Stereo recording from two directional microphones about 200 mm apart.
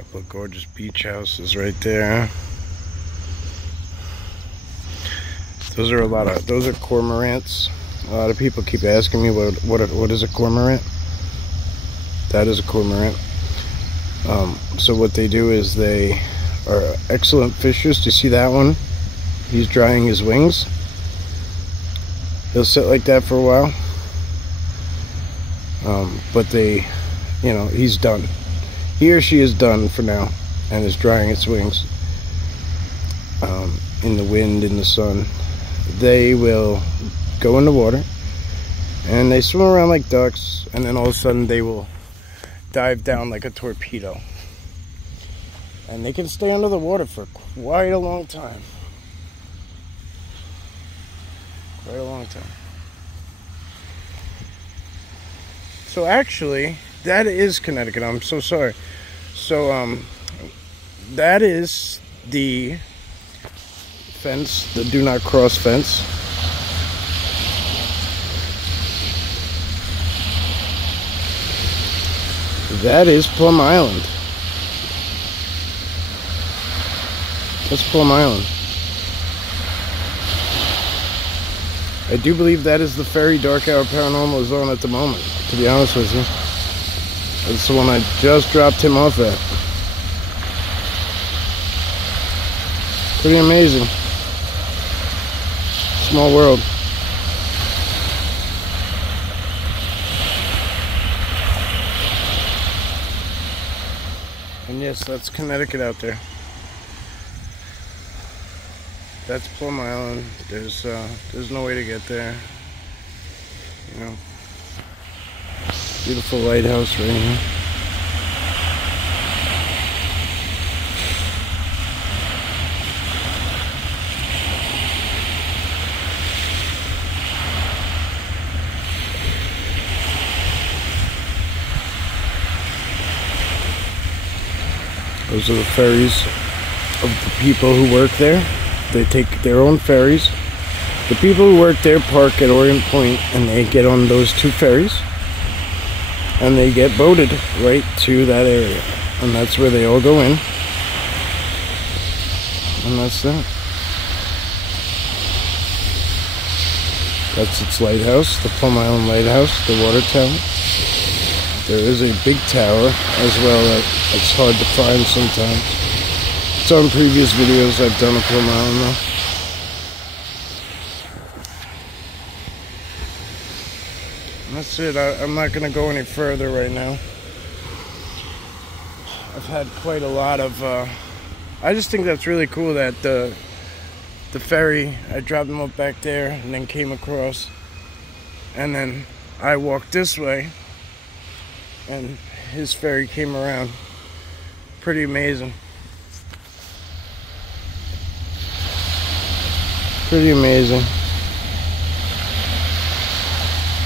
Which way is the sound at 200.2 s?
20° left (ahead or behind).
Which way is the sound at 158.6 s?
25° left (ahead or behind).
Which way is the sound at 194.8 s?
5° left (ahead or behind).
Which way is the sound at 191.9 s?
25° left (ahead or behind).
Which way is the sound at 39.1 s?
20° left (ahead or behind).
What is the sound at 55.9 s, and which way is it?
Speech, 15° left (ahead or behind).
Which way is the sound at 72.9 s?
20° left (ahead or behind).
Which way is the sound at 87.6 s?
15° left (ahead or behind).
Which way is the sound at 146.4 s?
20° left (ahead or behind).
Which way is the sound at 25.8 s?
20° left (ahead or behind).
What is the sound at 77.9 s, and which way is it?
Speech, 20° left (ahead or behind).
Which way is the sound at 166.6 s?
25° left (ahead or behind).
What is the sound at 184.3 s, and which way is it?
Speech, 5° left (ahead or behind).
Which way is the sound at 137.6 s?
15° left (ahead or behind).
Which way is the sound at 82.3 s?
15° left (ahead or behind).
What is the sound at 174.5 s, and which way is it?
Speech, 10° left (ahead or behind).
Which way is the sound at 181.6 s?
15° left (ahead or behind).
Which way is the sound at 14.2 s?
15° left (ahead or behind).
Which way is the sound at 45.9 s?
20° left (ahead or behind).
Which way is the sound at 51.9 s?
15° left (ahead or behind).